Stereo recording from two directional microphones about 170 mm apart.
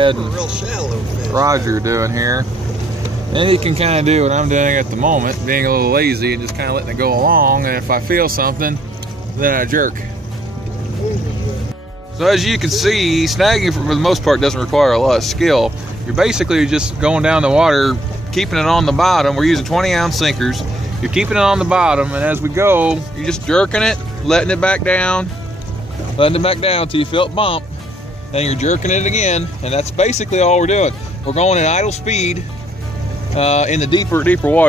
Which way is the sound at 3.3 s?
35° right (ahead or behind).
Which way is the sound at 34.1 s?
10° left (ahead or behind).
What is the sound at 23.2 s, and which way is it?
Speech, 5° left (ahead or behind).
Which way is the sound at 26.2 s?
35° left (ahead or behind).